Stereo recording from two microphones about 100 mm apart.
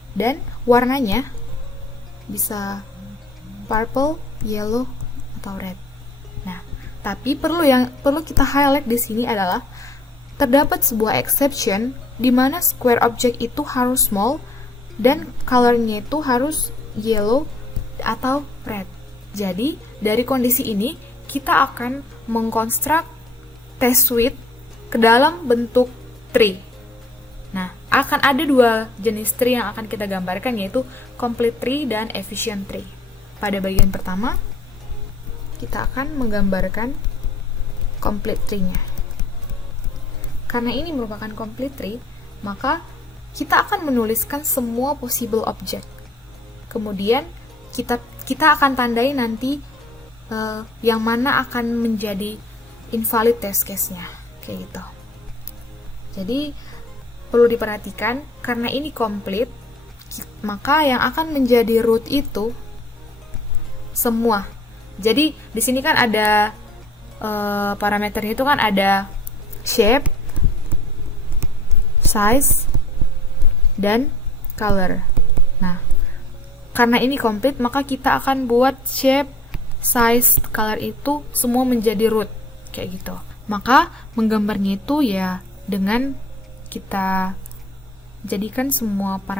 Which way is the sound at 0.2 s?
30° left (ahead or behind).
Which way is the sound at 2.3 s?
35° left (ahead or behind).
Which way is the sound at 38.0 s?
35° left (ahead or behind).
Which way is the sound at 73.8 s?
20° left (ahead or behind).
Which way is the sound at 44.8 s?
40° left (ahead or behind).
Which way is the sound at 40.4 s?
40° left (ahead or behind).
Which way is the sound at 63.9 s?
30° left (ahead or behind).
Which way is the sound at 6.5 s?
25° left (ahead or behind).